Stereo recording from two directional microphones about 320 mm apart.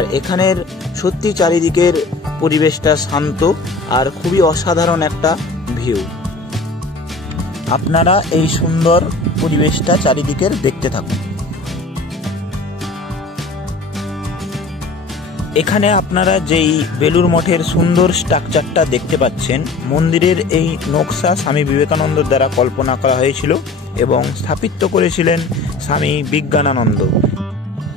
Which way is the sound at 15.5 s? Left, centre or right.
Centre.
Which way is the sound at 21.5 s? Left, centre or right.
Centre.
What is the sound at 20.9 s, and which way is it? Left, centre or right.
Speech, centre.